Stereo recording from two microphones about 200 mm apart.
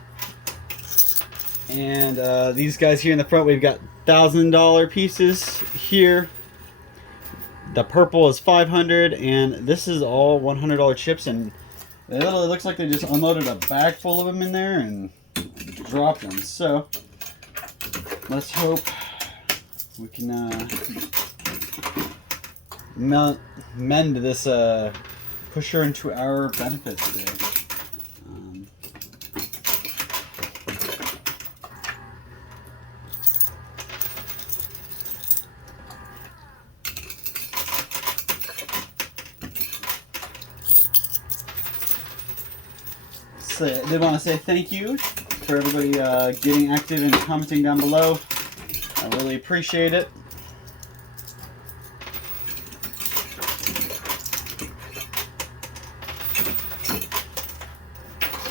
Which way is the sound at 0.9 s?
55° left (ahead or behind).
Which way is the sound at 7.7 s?
40° left (ahead or behind).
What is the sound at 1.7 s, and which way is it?
Speech, 50° left (ahead or behind).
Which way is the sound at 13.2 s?
40° left (ahead or behind).